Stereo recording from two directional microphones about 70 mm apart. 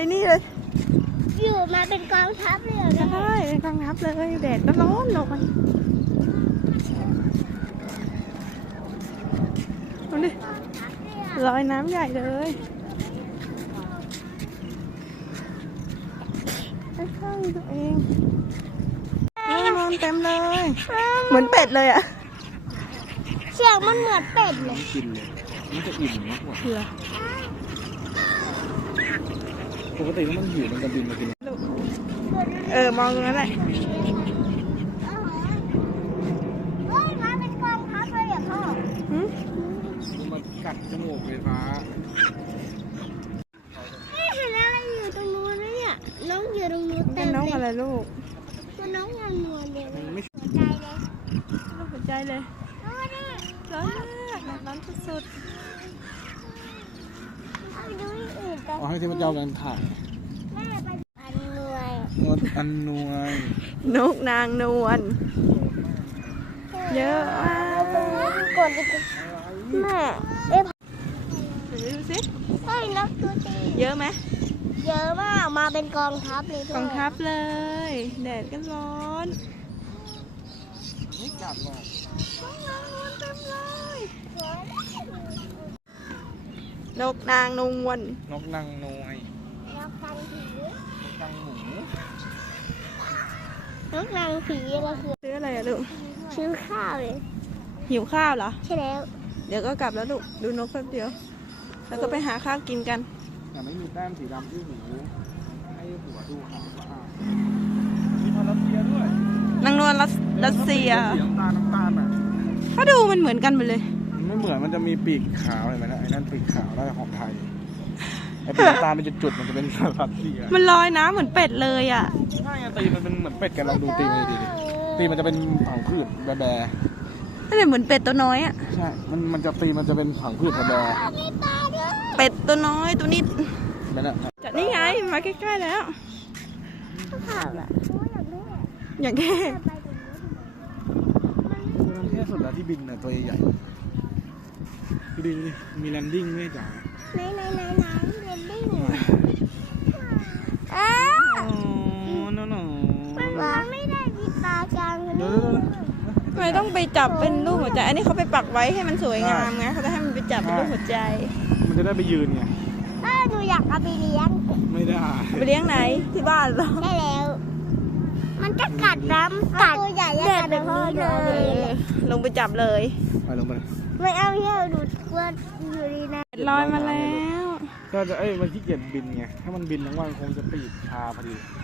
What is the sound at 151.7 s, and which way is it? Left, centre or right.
Howl, centre.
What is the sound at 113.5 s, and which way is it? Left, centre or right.
Vehicle, centre.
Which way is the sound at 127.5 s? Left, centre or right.
Left.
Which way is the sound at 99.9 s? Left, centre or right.
Left.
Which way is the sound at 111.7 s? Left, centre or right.
Left.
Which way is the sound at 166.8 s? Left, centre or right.
Centre.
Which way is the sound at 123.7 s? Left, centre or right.
Left.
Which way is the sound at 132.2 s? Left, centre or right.
Centre.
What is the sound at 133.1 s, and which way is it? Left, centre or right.
Speech, centre.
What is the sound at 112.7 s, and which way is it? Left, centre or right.
Speech, centre.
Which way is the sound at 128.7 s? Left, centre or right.
Left.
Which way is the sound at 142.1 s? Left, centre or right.
Left.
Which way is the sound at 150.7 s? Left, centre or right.
Left.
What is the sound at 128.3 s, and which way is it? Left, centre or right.
Speech, left.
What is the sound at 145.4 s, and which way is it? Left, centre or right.
Speech, left.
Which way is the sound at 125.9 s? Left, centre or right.
Left.